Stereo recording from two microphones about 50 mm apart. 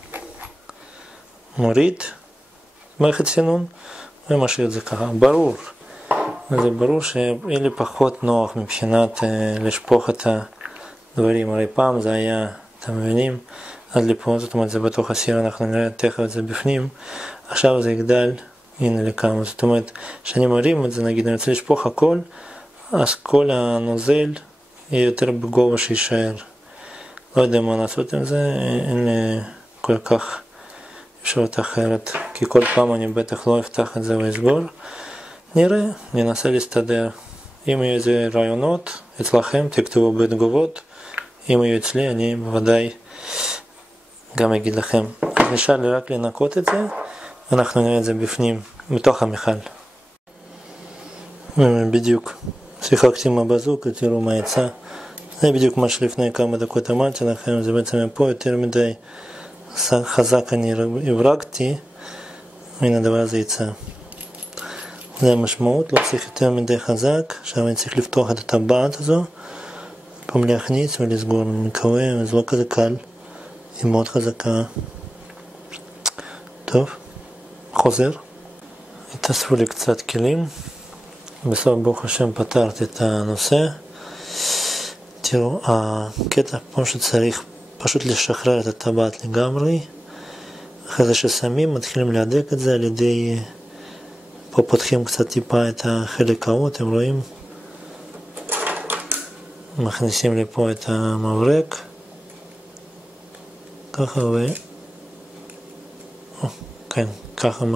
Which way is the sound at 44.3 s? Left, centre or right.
Centre.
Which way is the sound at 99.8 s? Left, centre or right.
Centre.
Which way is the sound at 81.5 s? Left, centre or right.
Centre.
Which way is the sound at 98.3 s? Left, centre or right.
Right.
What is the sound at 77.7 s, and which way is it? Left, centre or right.
Speech, centre.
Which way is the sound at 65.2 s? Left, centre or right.
Centre.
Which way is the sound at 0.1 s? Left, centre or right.
Right.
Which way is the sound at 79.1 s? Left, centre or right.
Centre.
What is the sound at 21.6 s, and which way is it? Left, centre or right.
Speech, centre.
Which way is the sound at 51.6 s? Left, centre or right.
Centre.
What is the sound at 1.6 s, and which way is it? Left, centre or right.
Speech, centre.